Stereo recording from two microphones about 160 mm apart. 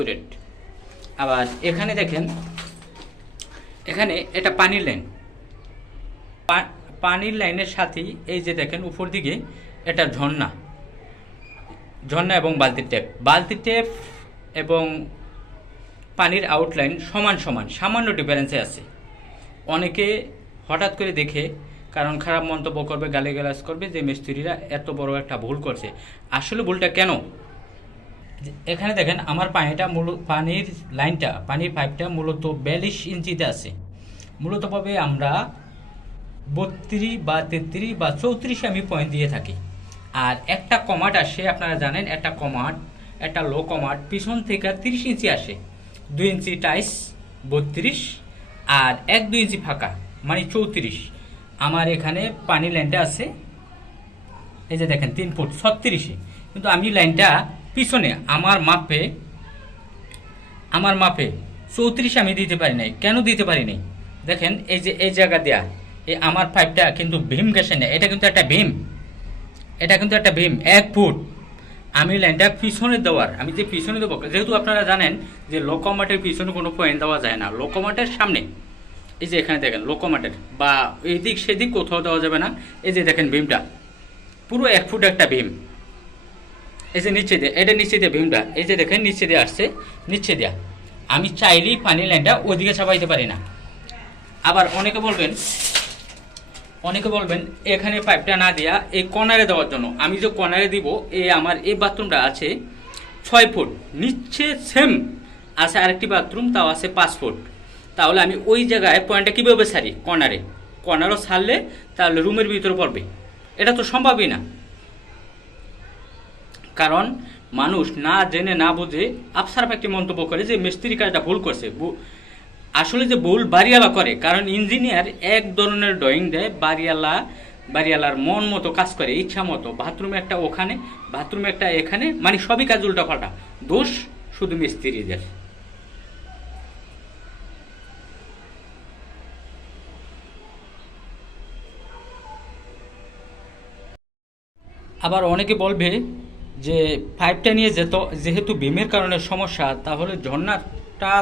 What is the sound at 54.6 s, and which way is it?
Speech, 10° left (ahead or behind).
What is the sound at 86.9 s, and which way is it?
A man's voice, 20° left (ahead or behind).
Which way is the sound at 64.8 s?
15° left (ahead or behind).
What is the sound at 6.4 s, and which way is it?
A man's voice, 5° right (ahead or behind).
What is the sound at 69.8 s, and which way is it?
A man's voice, 20° left (ahead or behind).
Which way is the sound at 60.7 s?
10° left (ahead or behind).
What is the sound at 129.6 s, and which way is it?
Speech, 5° left (ahead or behind).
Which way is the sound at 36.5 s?
Centre (ahead or behind).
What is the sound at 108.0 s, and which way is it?
Speech, centre (ahead or behind).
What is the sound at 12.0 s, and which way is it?
A man's voice, 5° right (ahead or behind).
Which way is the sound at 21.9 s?
5° right (ahead or behind).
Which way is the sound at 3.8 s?
5° right (ahead or behind).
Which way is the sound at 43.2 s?
5° left (ahead or behind).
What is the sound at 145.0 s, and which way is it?
A man's voice, centre (ahead or behind).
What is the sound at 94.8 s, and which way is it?
A man's voice, 5° left (ahead or behind).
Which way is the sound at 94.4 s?
15° left (ahead or behind).